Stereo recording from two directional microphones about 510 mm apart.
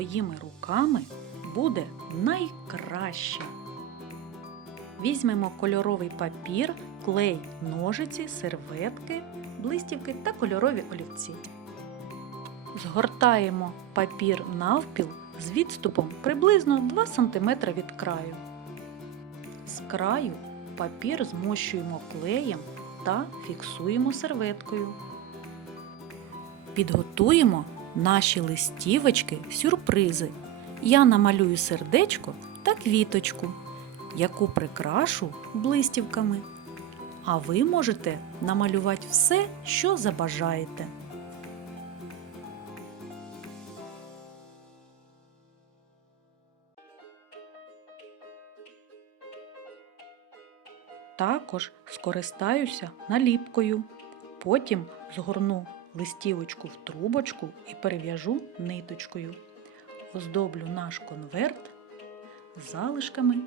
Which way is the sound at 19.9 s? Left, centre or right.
Left.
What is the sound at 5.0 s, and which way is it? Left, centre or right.
Speech, left.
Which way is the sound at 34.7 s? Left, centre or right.
Left.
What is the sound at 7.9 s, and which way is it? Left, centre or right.
Speech, left.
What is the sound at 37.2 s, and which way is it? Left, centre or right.
Speech, left.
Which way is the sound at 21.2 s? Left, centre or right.
Left.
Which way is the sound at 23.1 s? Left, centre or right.
Left.